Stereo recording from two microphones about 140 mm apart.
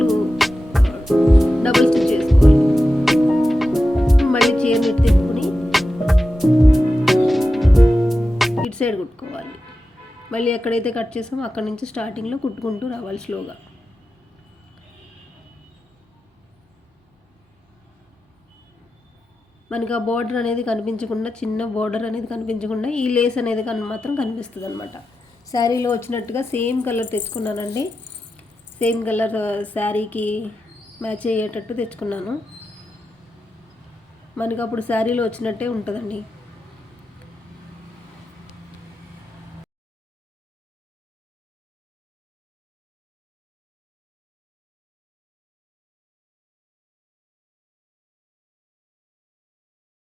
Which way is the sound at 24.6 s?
25° left (ahead or behind).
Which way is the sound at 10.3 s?
10° left (ahead or behind).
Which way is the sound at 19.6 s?
5° left (ahead or behind).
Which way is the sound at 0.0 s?
Centre (ahead or behind).